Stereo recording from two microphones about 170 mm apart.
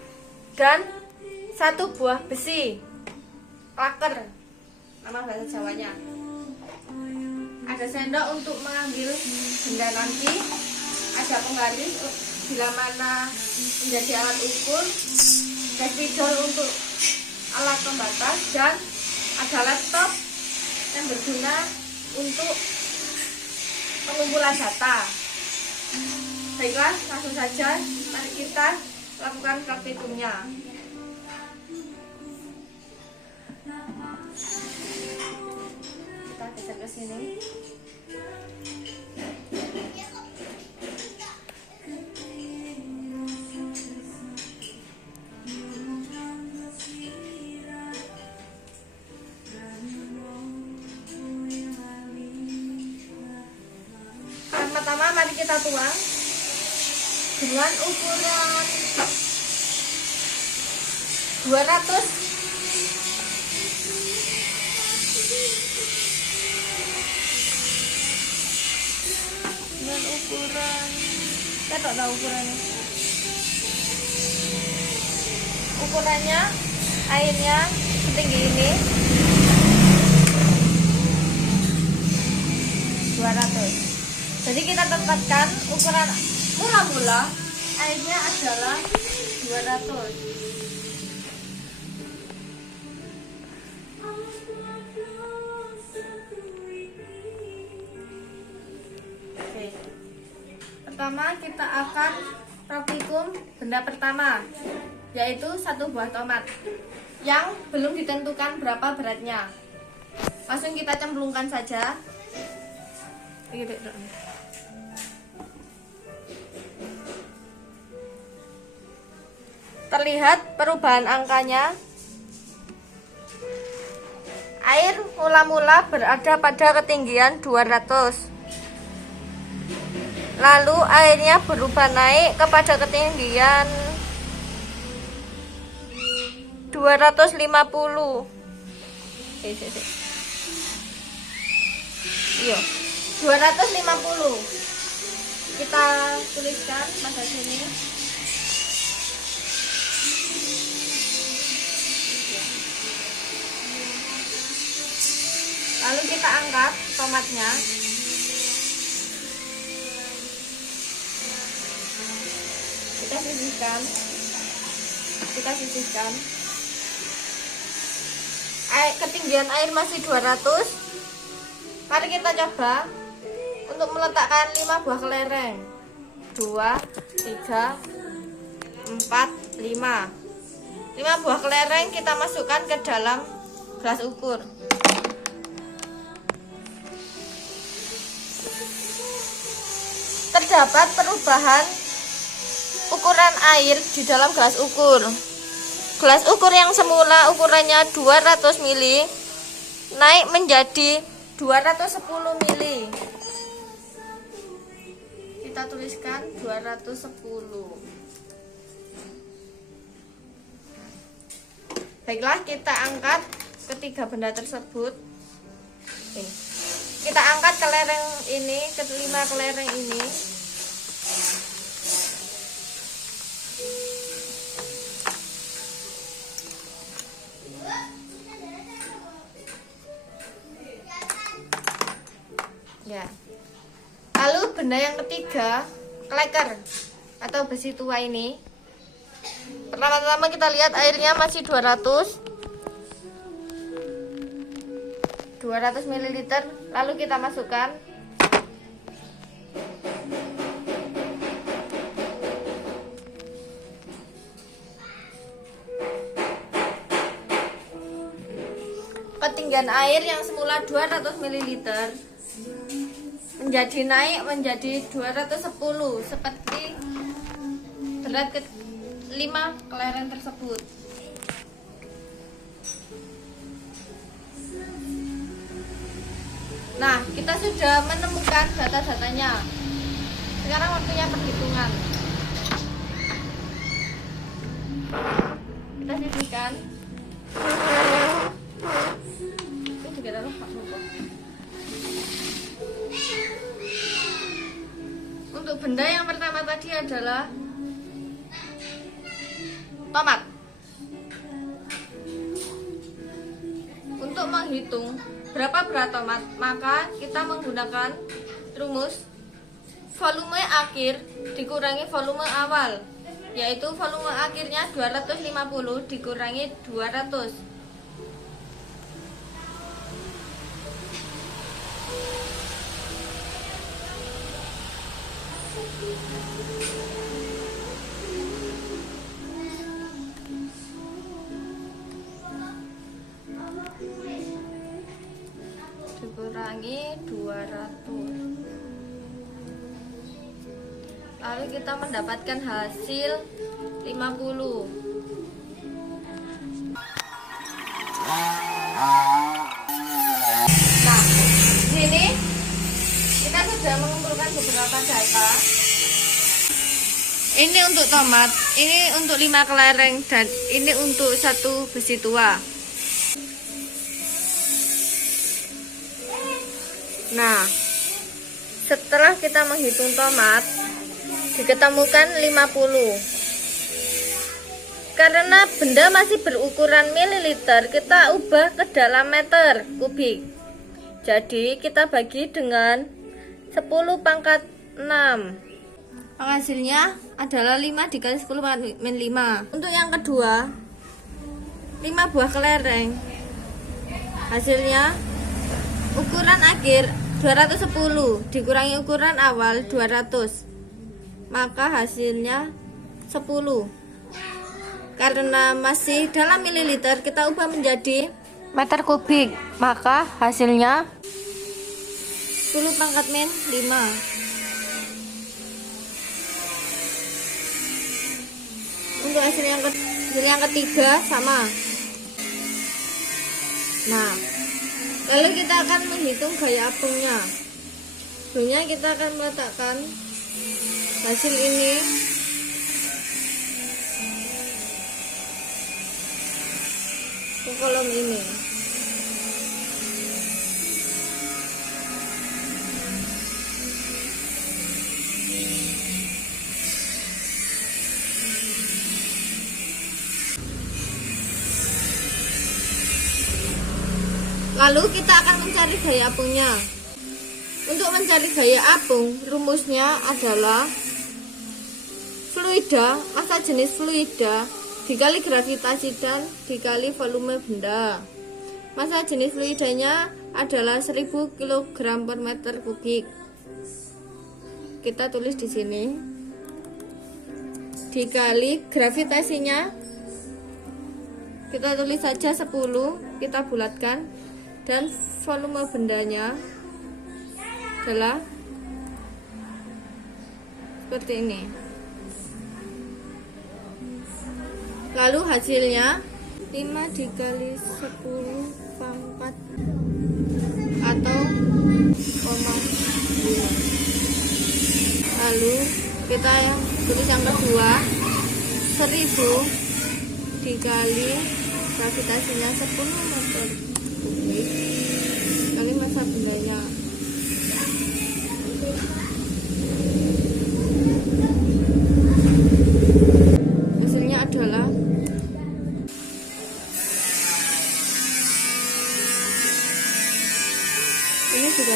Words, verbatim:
dan satu buah besi. Klaker nama bahasa Jawanya. Ada sendok untuk mengambil benda nanti, ada penggaris bila mana menjadi alat ukur, ada spidol untuk alat pembatas, dan ada laptop yang berguna untuk pengumpulan data. Baiklah, langsung saja mari kita lakukan praktikumnya. Kita geser ke sini. Pertama mari kita tuang dengan ukuran dua ratus dengan ukuran kita tak tahu ukurannya ukurannya airnya setinggi ini dua ratus. Jadi kita tempatkan ukuran mula-mula airnya adalah dua ratus. Oke. Pertama kita akan praktikum benda pertama, yaitu satu buah tomat yang belum ditentukan berapa beratnya. Langsung kita cemplungkan saja. Gitu. Terlihat perubahan angkanya. Air mula-mula berada pada ketinggian dua ratus. Lalu airnya berubah naik kepada ketinggian dua ratus lima puluh. Iya, dua ratus lima puluh. Kita tuliskan pada sini. Lalu kita angkat tomatnya. Kita sisihkan. Kita sisihkan. Air, ketinggian air masih dua ratus. Mari kita coba untuk meletakkan lima buah kelereng. dua, tiga, empat, lima. lima buah kelereng kita masukkan ke dalam gelas ukur. Terdapat perubahan ukuran air di dalam gelas ukur. Gelas ukur yang semula ukurannya dua ratus mililiter naik menjadi dua ratus sepuluh mililiter. Kita tuliskan dua ratus sepuluh. Baiklah, kita angkat ketiga benda tersebut. Kita angkat kelereng ini, kelima kelereng ini. Ya. Lalu benda yang ketiga, klaker atau besi tua ini. Pertama-tama kita lihat airnya masih dua ratus mililiter. Lalu kita masukkan. Ketinggian air yang semula dua ratus mililiter menjadi naik menjadi dua ratus sepuluh seperti berat ke lima kelereng tersebut. Nah, kita sudah menemukan data-datanya. Sekarang waktunya perhitungan. Kita sisihkan. Itu juga ada lupa. Untuk benda yang pertama tadi adalah tomat. Untuk menghitung berapa berat tomat, maka kita menggunakan rumus volume akhir dikurangi volume awal, yaitu volume akhirnya dua ratus lima puluh dikurangi dua ratus. Dikurangi dua ratus. Lalu kita mendapatkan hasil lima puluh. Nah, di sini kita sudah mengumpulkan beberapa data. Ini untuk tomat, ini untuk lima kelereng, dan ini untuk satu besi tua. Nah, setelah kita menghitung tomat, diketemukan lima puluh. Karena benda masih berukuran mililiter, kita ubah ke dalam meter kubik. Jadi kita bagi dengan sepuluh pangkat enam. Hasilnya adalah lima dikali sepuluh pangkat lima. Untuk yang kedua, lima buah kelereng. Hasilnya ukuran akhir dua ratus sepuluh dikurangi ukuran awal dua ratus, maka hasilnya sepuluh. Karena masih dalam mililiter, kita ubah menjadi meter kubik, maka hasilnya sepuluh pangkat min lima. Untuk hasil yang, hasil yang ketiga sama. Nah, lalu kita akan menghitung gaya apungnya. Dulunya kita akan meletakkan hasil ini ke kolom ini. Lalu kita akan mencari gaya apungnya. Untuk mencari gaya apung, rumusnya adalah fluida, massa jenis fluida dikali gravitasi dan dikali volume benda. Massa jenis fluidanya adalah seribu kilogram per meter kubik. Kita tulis di sini. Dikali gravitasinya, kita tulis saja sepuluh, kita bulatkan, dan volume bendanya adalah seperti ini. Lalu hasilnya lima dikali sepuluh pangkat atau koma lima. Lalu kita yang tulis yang kedua, seribu dikali gravitasinya sepuluh meter kubik kali massa bendanya. Hasilnya adalah ini juga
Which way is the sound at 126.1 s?
10° left (ahead or behind).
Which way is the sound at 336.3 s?
Centre (ahead or behind).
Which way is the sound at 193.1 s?
5° left (ahead or behind).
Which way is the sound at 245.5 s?
10° left (ahead or behind).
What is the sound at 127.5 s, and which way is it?
A woman's voice, 5° right (ahead or behind).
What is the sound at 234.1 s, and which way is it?
A woman's voice, 5° right (ahead or behind).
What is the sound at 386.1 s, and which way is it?
A woman's voice, 35° right (ahead or behind).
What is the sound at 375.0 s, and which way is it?
Speech, centre (ahead or behind).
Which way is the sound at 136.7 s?
10° right (ahead or behind).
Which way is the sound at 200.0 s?
Centre (ahead or behind).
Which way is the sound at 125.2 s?
5° right (ahead or behind).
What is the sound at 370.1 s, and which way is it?
Speech, centre (ahead or behind).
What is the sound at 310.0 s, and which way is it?
A woman's voice, 5° right (ahead or behind).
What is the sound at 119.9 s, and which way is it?
A woman's voice, 10° right (ahead or behind).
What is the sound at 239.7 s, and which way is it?
A woman's voice, 10° left (ahead or behind).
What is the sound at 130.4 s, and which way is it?
A woman's voice, 10° right (ahead or behind).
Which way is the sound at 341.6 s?
Centre (ahead or behind).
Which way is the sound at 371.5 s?
5° right (ahead or behind).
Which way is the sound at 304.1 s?
Centre (ahead or behind).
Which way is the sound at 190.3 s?
20° left (ahead or behind).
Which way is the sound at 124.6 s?
30° right (ahead or behind).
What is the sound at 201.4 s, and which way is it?
Speech, 15° left (ahead or behind).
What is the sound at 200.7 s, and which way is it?
A woman's voice, 30° left (ahead or behind).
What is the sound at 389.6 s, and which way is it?
A woman's voice, 20° right (ahead or behind).